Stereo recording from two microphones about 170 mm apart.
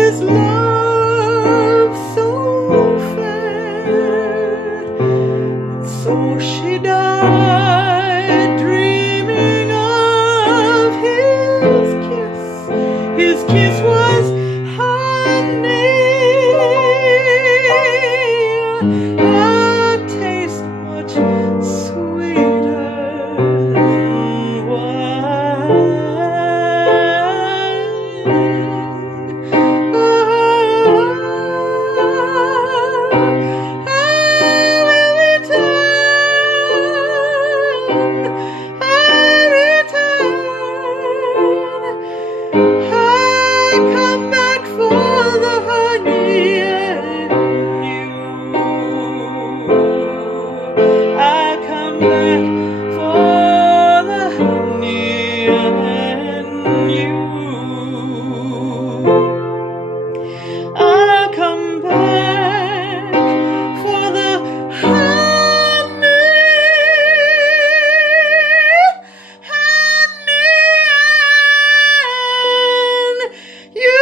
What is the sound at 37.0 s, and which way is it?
Music, 5° right (ahead or behind).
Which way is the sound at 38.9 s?
5° right (ahead or behind).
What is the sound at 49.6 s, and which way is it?
Music, 35° left (ahead or behind).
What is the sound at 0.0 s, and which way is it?
Music, 5° right (ahead or behind).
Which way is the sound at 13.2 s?
5° right (ahead or behind).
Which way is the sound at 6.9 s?
5° right (ahead or behind).